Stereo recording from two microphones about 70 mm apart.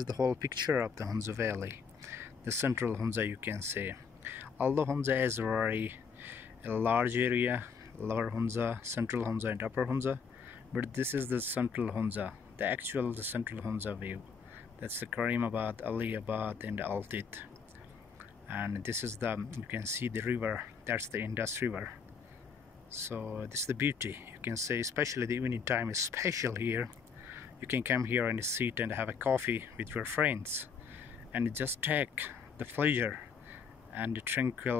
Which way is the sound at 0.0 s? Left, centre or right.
Right.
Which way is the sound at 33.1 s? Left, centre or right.
Right.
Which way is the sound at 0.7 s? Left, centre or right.
Right.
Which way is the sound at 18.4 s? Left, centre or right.
Right.